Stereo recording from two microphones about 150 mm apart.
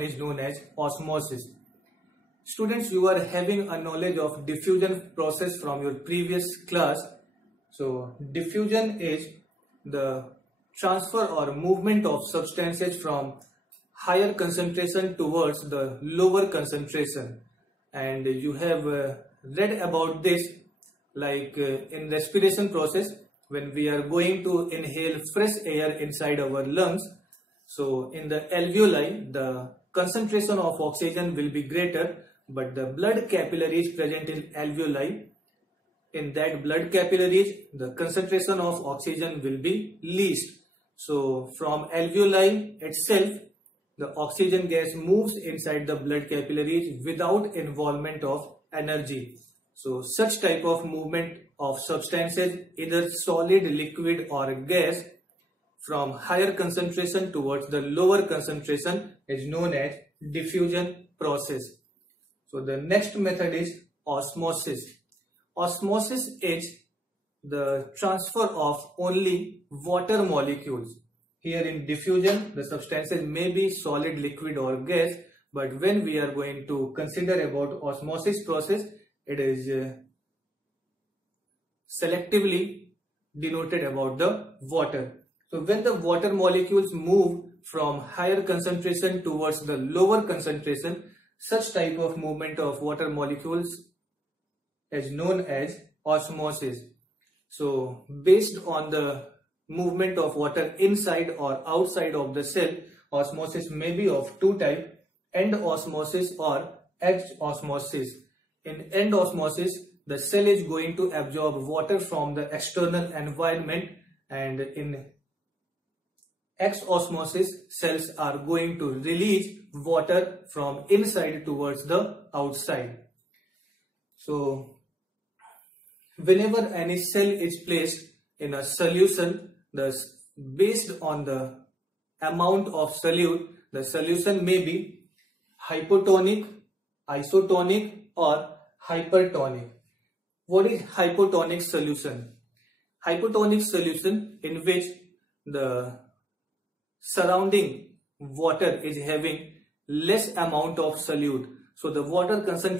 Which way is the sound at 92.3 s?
15° right (ahead or behind).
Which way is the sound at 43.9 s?
15° right (ahead or behind).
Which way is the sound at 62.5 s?
10° right (ahead or behind).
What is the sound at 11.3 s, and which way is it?
A man's voice, 20° right (ahead or behind).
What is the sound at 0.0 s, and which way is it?
A man's voice, 20° right (ahead or behind).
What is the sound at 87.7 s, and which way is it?
A man's voice, 15° right (ahead or behind).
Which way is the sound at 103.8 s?
15° right (ahead or behind).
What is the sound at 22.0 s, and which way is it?
A man's voice, 15° right (ahead or behind).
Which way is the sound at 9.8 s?
15° right (ahead or behind).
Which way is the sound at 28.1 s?
15° right (ahead or behind).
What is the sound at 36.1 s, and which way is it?
A man's voice, 15° right (ahead or behind).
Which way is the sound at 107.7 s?
20° right (ahead or behind).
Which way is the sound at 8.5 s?
10° right (ahead or behind).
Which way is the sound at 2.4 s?
15° right (ahead or behind).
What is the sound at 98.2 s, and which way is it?
A man's voice, 20° right (ahead or behind).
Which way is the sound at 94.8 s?
15° right (ahead or behind).